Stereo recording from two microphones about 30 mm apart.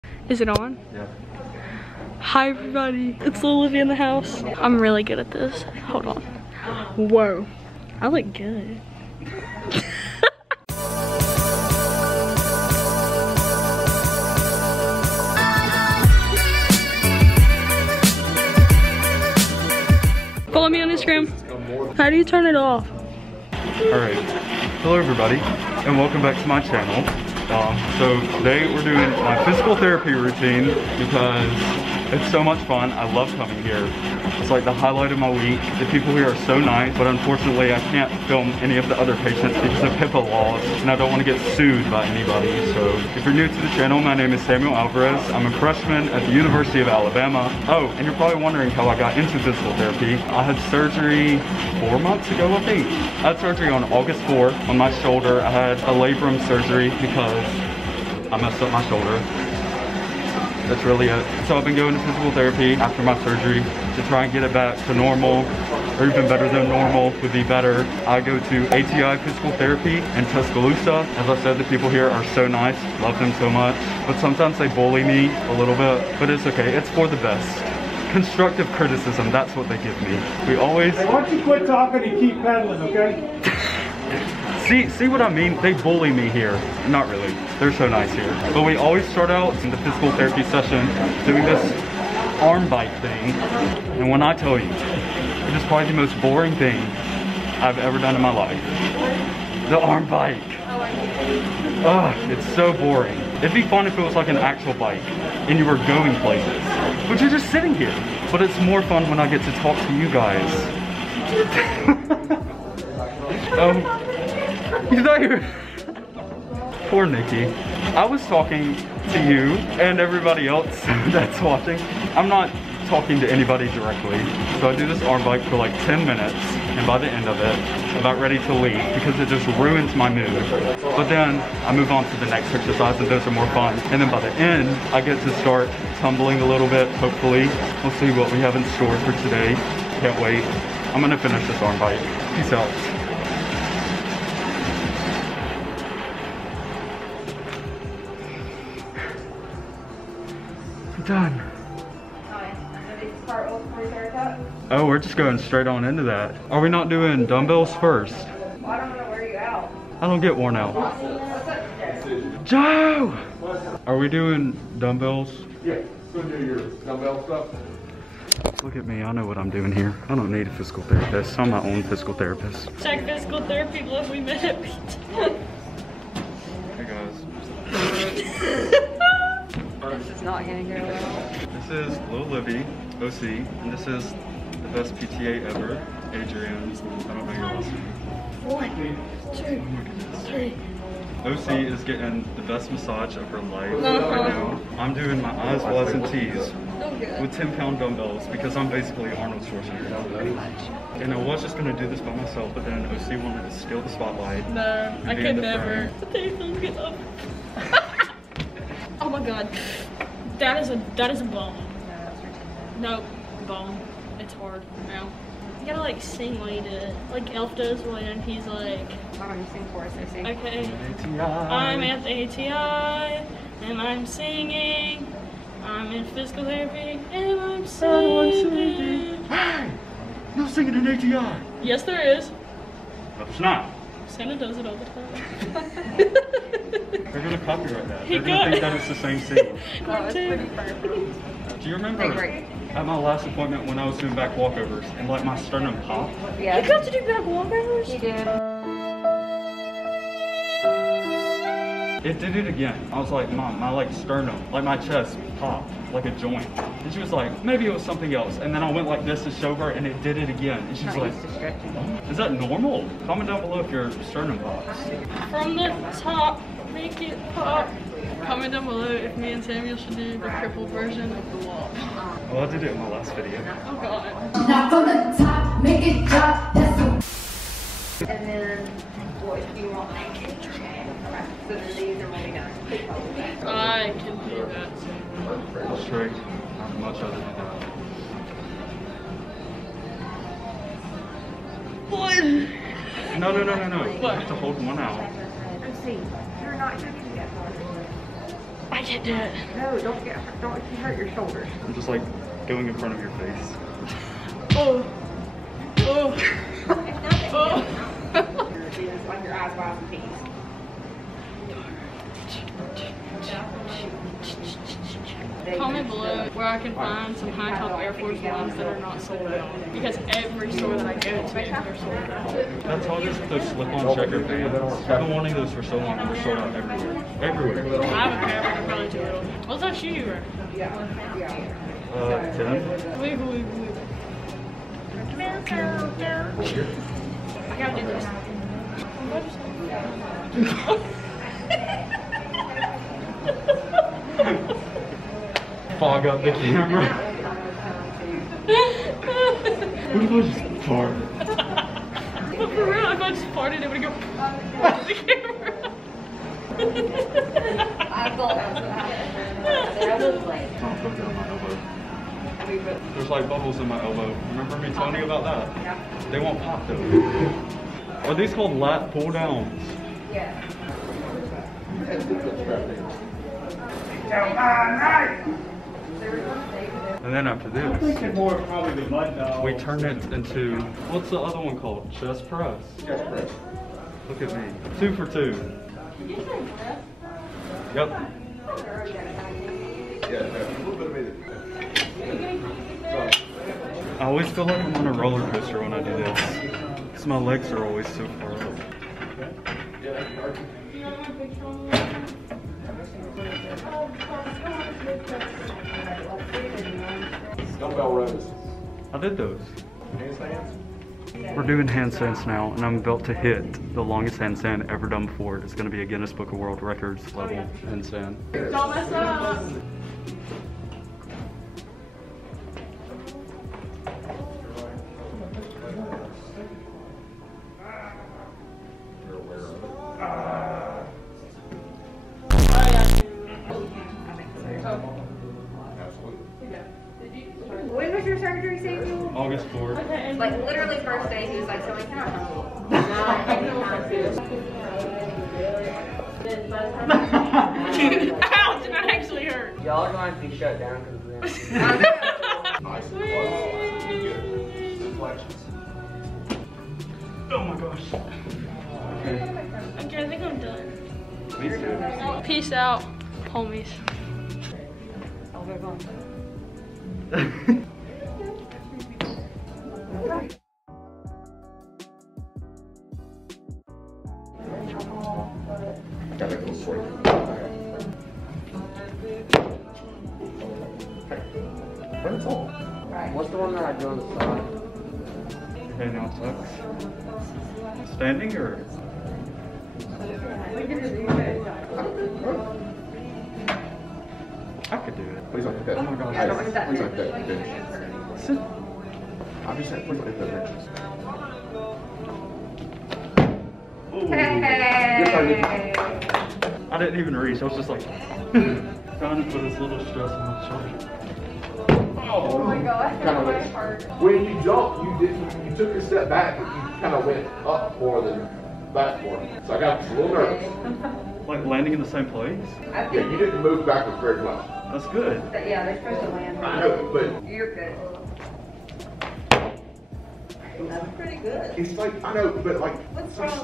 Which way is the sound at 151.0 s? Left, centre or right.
Centre.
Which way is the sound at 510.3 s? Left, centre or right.
Centre.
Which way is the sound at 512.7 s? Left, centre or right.
Centre.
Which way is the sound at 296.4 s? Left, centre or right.
Centre.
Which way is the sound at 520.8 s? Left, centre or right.
Centre.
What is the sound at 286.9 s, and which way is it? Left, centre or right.
Speech, centre.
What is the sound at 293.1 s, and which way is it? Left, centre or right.
A man's voice, centre.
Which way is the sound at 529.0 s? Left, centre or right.
Centre.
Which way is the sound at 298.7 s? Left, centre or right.
Centre.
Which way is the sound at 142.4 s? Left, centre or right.
Centre.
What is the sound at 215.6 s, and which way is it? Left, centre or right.
Speech, centre.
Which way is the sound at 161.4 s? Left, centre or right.
Centre.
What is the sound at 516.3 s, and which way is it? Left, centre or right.
Speech, centre.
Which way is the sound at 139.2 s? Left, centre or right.
Centre.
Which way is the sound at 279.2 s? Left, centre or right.
Centre.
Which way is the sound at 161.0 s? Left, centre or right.
Left.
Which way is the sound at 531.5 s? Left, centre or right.
Right.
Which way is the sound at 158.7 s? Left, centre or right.
Centre.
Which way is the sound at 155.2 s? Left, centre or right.
Centre.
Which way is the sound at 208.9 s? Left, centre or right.
Centre.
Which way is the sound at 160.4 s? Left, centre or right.
Centre.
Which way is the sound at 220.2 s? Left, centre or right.
Centre.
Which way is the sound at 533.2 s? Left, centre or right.
Centre.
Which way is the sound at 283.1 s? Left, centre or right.
Centre.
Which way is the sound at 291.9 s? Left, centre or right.
Centre.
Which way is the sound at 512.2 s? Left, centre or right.
Centre.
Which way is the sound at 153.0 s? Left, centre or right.
Centre.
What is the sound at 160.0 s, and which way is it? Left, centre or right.
Speech, left.